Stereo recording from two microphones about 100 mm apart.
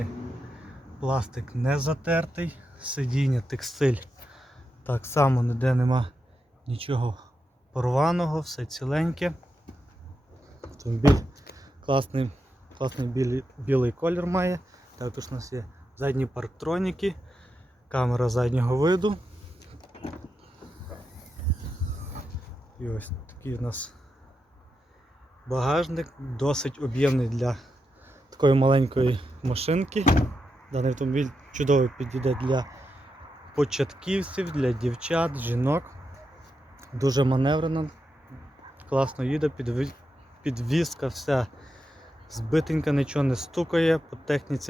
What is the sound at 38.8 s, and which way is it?
Speech, 10° right (ahead or behind).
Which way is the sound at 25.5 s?
Centre (ahead or behind).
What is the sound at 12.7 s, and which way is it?
Speech, 50° right (ahead or behind).